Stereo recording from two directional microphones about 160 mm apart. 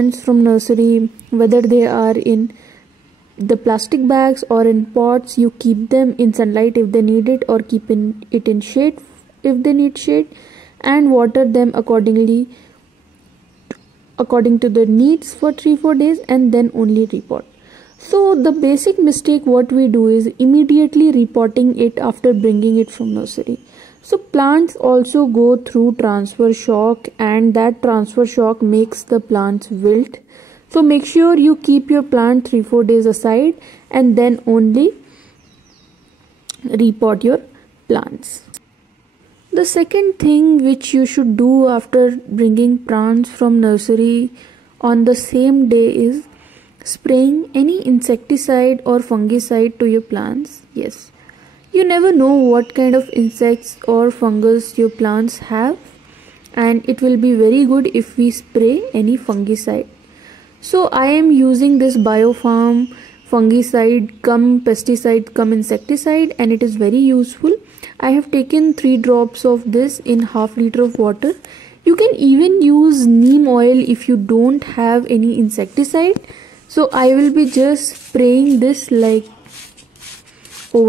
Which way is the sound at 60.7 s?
25° right (ahead or behind).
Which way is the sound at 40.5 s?
25° right (ahead or behind).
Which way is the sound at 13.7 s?
20° right (ahead or behind).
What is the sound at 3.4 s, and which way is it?
Speech, 20° right (ahead or behind).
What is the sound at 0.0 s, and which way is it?
Speech, 15° right (ahead or behind).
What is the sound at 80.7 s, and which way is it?
Speech, 20° right (ahead or behind).